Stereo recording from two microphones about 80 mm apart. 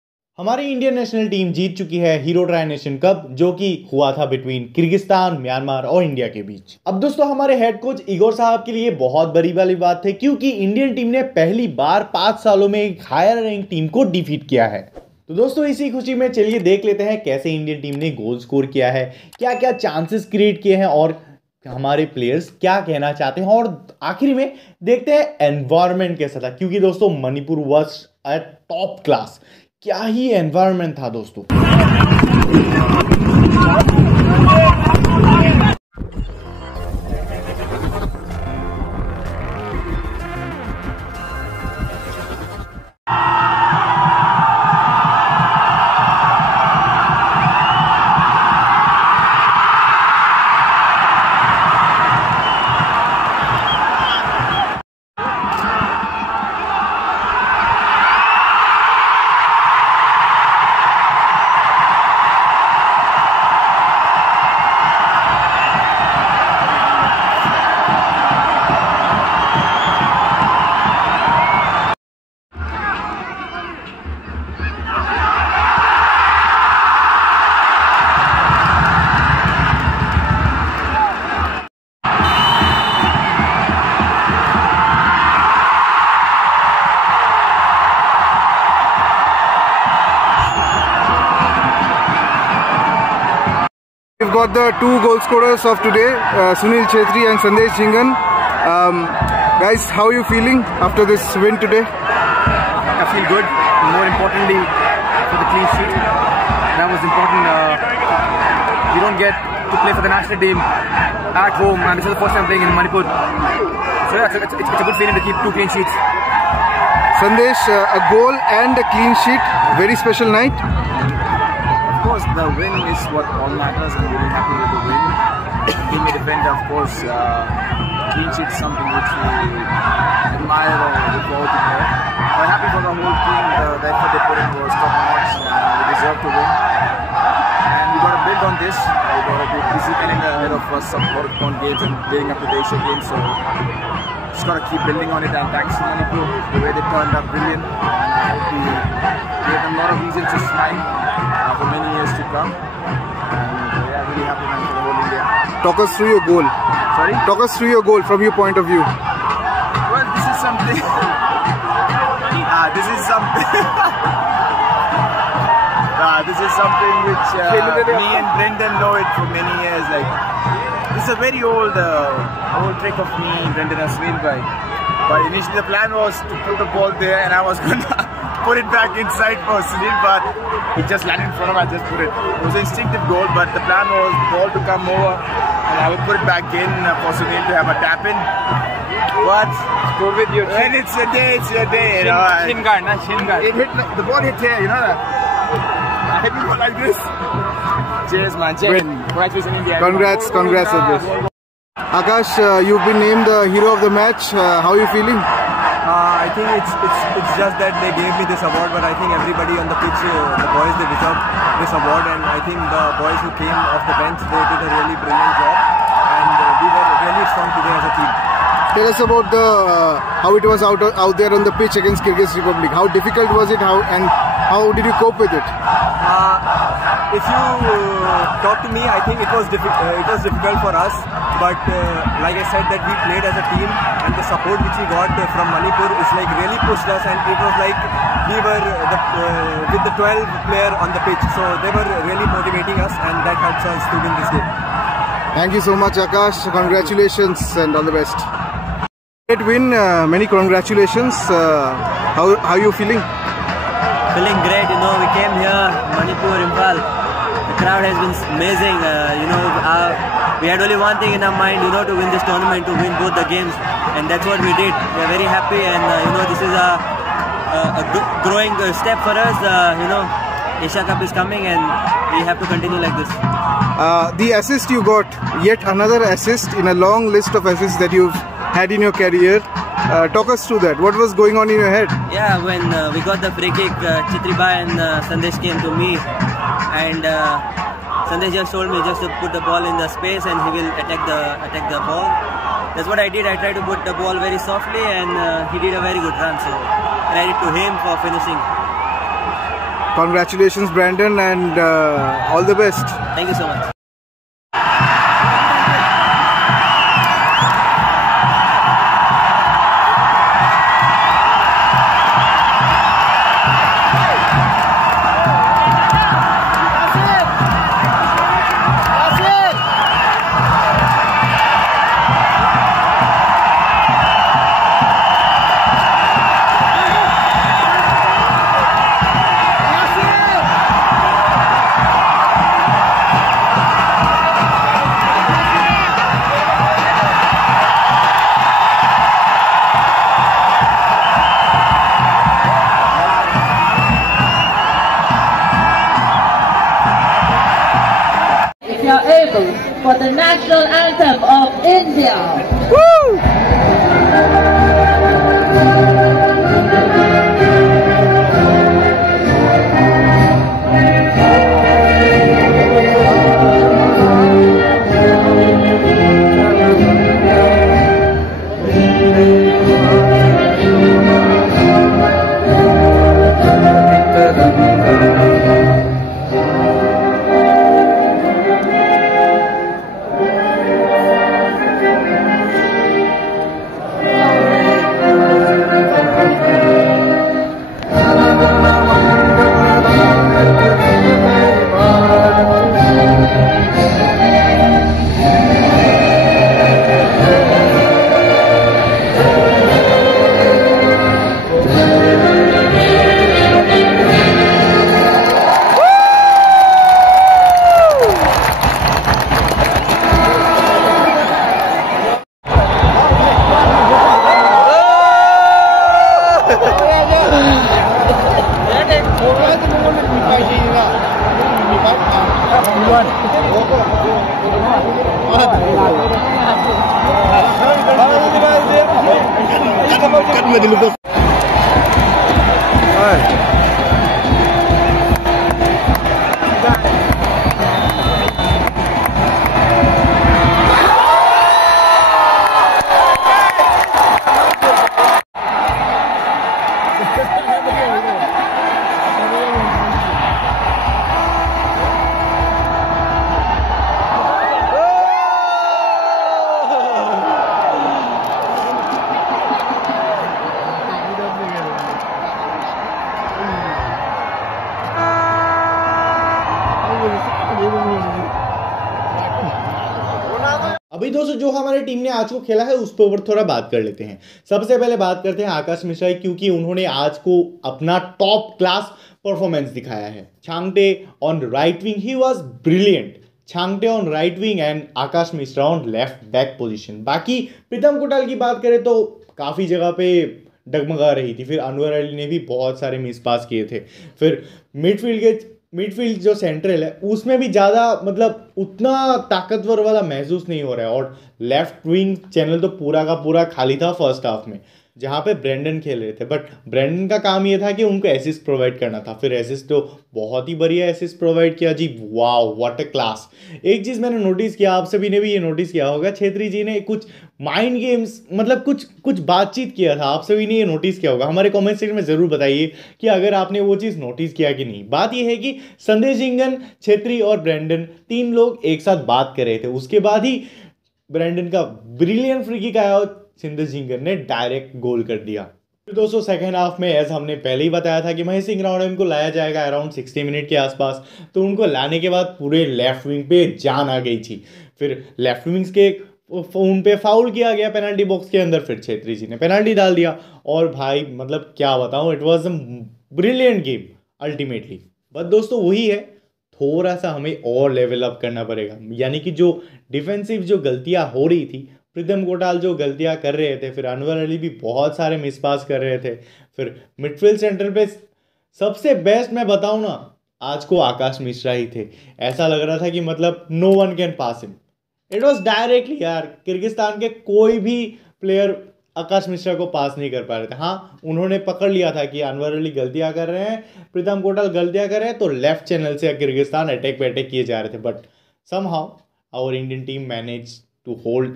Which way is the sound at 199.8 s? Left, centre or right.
Centre.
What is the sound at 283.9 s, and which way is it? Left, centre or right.
A man's voice, right.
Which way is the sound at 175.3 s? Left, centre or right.
Right.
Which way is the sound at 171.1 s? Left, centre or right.
Right.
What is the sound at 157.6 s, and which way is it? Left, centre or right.
Speech, centre.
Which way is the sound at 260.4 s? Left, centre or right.
Right.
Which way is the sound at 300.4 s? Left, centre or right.
Centre.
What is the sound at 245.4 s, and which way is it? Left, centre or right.
Speech, left.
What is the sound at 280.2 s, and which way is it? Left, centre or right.
A man's voice, right.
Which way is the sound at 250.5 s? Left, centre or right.
Centre.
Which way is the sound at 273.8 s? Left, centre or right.
Right.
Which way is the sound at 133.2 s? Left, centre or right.
Centre.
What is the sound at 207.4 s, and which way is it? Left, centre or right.
Speech, right.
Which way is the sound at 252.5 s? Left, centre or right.
Centre.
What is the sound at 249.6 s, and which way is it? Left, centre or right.
Speech, centre.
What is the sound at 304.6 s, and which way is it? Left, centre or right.
Music, centre.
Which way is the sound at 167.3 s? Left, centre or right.
Right.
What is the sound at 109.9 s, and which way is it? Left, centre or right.
Speech, right.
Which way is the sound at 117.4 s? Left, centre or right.
Centre.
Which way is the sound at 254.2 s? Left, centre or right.
Right.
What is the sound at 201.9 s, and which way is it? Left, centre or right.
A man's voice, left.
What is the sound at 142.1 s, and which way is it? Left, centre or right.
Speech, right.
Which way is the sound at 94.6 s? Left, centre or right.
Left.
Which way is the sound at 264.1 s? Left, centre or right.
Right.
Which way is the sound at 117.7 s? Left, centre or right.
Centre.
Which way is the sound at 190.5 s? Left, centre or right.
Right.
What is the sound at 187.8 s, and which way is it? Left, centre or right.
A man's voice, right.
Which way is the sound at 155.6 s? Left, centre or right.
Left.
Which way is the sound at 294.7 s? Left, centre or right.
Right.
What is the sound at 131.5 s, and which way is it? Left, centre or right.
Speech, centre.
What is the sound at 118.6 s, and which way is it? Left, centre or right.
Speech, centre.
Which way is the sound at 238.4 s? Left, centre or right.
Right.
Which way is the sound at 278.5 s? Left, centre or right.
Centre.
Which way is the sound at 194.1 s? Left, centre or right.
Right.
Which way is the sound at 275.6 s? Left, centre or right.
Right.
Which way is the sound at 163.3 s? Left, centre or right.
Right.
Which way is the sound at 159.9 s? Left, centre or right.
Right.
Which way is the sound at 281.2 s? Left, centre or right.
Centre.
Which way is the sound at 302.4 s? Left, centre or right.
Centre.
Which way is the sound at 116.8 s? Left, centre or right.
Centre.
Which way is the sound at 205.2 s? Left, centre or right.
Left.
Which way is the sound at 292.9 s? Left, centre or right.
Right.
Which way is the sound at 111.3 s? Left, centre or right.
Right.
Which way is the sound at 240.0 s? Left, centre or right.
Right.